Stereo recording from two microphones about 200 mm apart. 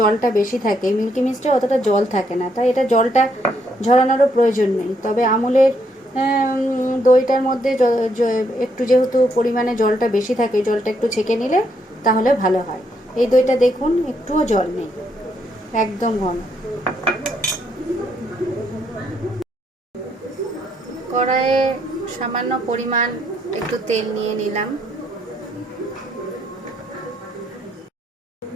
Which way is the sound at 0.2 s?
40° left (ahead or behind).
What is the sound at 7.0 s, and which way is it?
Speech, 45° left (ahead or behind).